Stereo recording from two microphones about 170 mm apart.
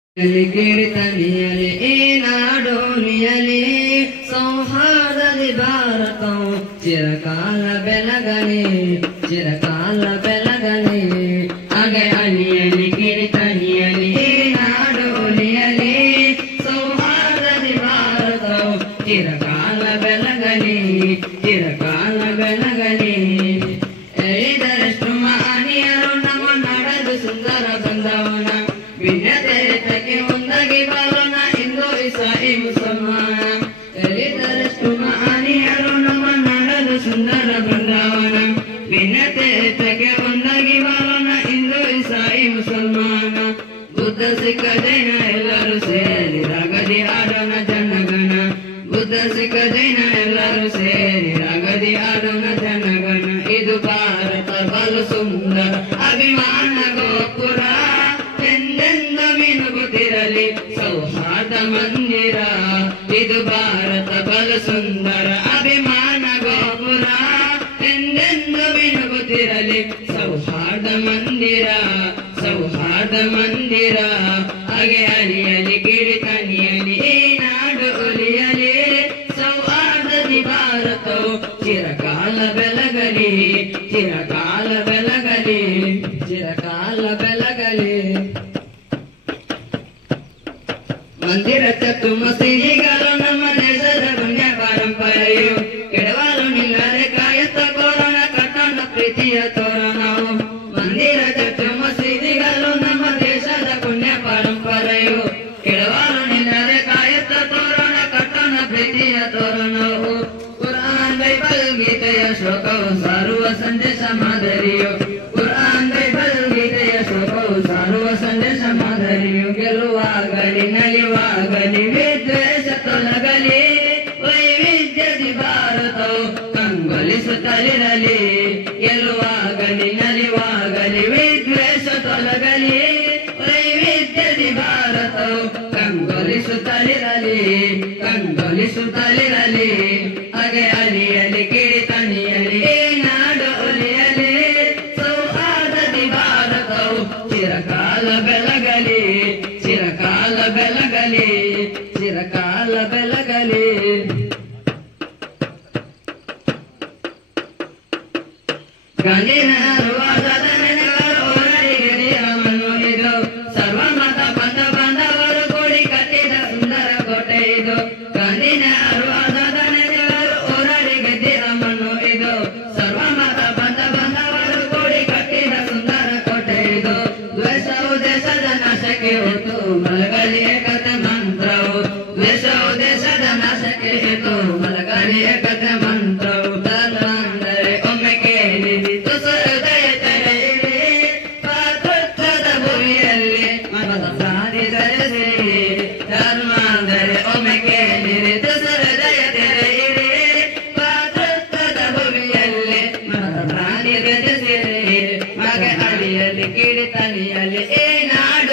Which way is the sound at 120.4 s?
25° left (ahead or behind).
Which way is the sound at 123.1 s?
25° left (ahead or behind).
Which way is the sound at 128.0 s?
25° left (ahead or behind).